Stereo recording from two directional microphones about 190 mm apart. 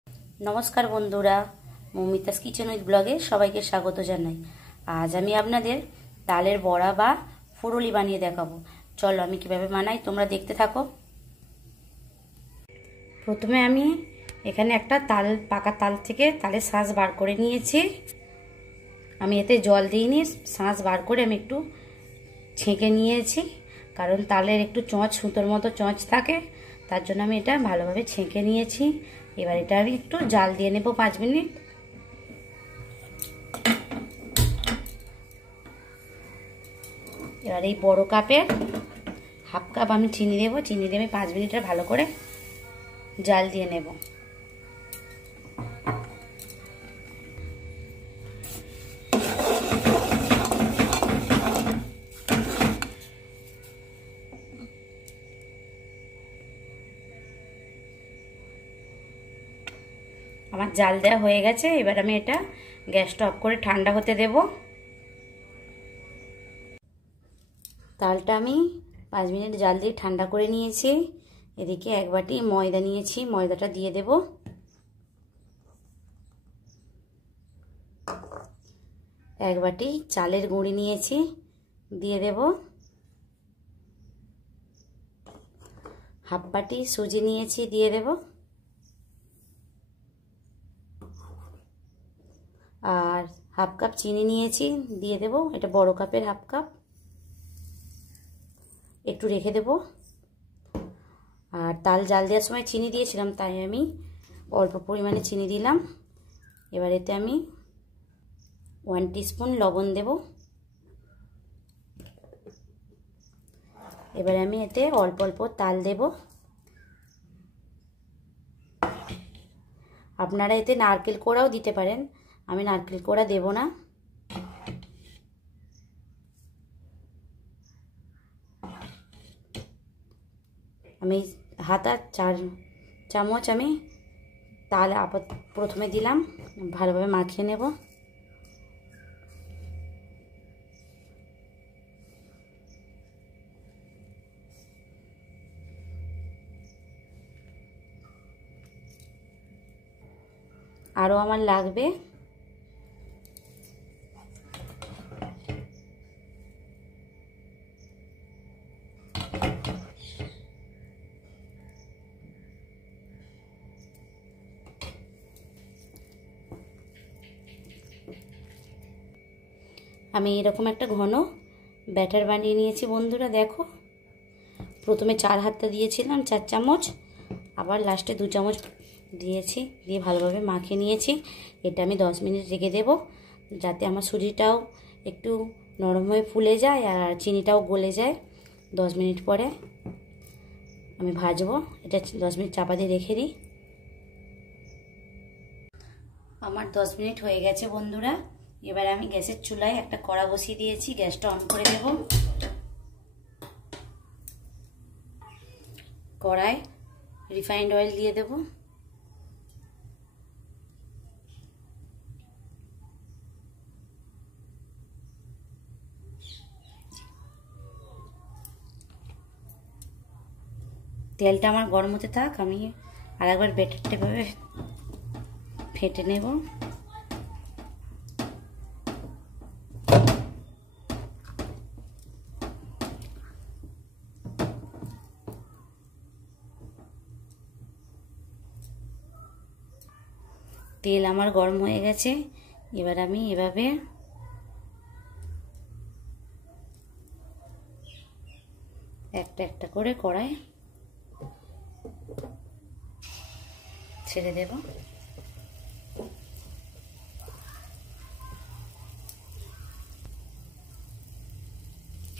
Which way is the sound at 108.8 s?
35° left (ahead or behind).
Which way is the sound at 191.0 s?
25° left (ahead or behind).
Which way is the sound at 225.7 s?
45° left (ahead or behind).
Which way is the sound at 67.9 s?
25° left (ahead or behind).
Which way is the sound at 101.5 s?
30° left (ahead or behind).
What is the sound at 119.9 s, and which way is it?
A woman's voice, 20° left (ahead or behind).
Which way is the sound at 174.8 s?
25° left (ahead or behind).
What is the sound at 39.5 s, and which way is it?
A woman's voice, centre (ahead or behind).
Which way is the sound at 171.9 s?
30° left (ahead or behind).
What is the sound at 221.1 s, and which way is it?
Speech, 45° left (ahead or behind).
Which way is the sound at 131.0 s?
25° left (ahead or behind).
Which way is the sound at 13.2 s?
5° left (ahead or behind).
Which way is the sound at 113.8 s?
20° left (ahead or behind).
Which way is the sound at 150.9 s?
25° left (ahead or behind).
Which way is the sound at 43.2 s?
Centre (ahead or behind).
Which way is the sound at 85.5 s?
25° left (ahead or behind).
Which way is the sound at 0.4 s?
Centre (ahead or behind).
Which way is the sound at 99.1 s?
25° left (ahead or behind).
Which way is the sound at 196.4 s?
45° left (ahead or behind).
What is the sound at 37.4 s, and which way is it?
Speech, centre (ahead or behind).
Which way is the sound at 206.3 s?
45° left (ahead or behind).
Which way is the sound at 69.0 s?
30° left (ahead or behind).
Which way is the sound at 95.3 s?
25° left (ahead or behind).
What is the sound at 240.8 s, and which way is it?
A woman's voice, 50° left (ahead or behind).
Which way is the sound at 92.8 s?
30° left (ahead or behind).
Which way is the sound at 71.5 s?
30° left (ahead or behind).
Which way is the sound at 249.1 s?
45° left (ahead or behind).